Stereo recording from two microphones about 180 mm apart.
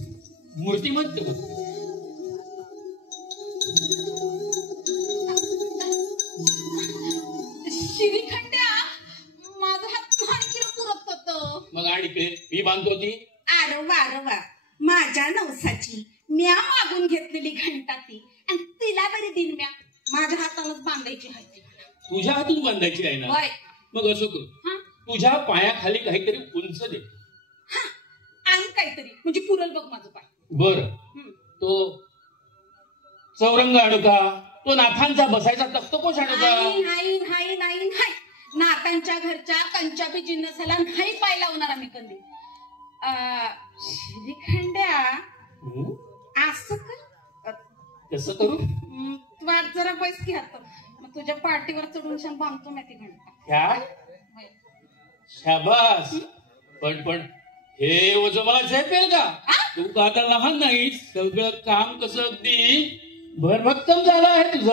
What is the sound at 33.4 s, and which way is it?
A man's voice, 55° left (ahead or behind).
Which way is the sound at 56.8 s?
55° left (ahead or behind).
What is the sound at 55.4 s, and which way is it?
Speech, 50° left (ahead or behind).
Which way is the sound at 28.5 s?
55° left (ahead or behind).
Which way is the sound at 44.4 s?
55° left (ahead or behind).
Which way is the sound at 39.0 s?
55° left (ahead or behind).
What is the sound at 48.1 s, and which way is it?
A woman's voice, 55° left (ahead or behind).